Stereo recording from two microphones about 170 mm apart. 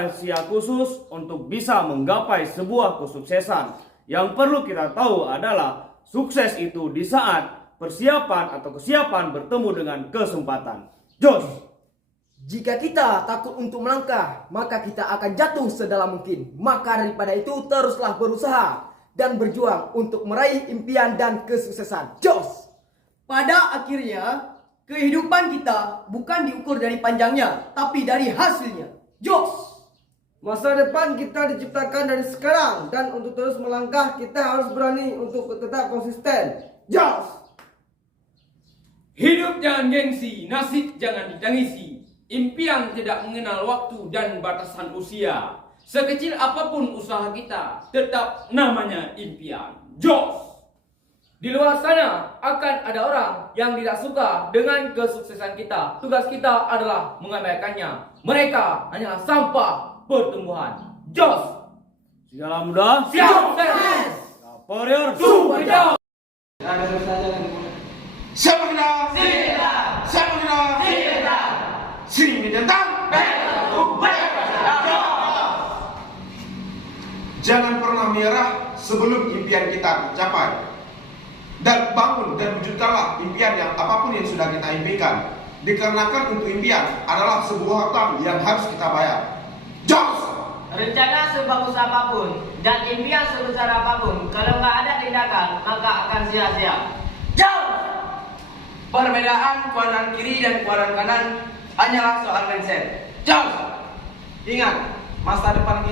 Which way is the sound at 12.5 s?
20° right (ahead or behind).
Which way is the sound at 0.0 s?
15° left (ahead or behind).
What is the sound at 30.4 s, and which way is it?
A woman's voice, 10° right (ahead or behind).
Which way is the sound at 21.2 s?
15° right (ahead or behind).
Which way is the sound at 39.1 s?
5° left (ahead or behind).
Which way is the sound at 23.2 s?
5° left (ahead or behind).